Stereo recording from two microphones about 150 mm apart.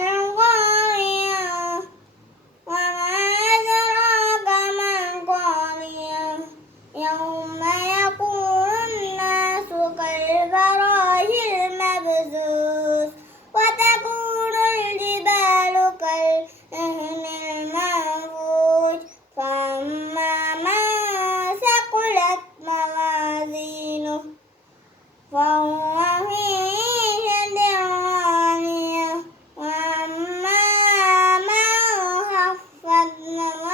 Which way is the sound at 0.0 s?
15° right (ahead or behind).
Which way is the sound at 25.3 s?
15° right (ahead or behind).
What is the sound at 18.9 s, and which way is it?
Child singing, 15° right (ahead or behind).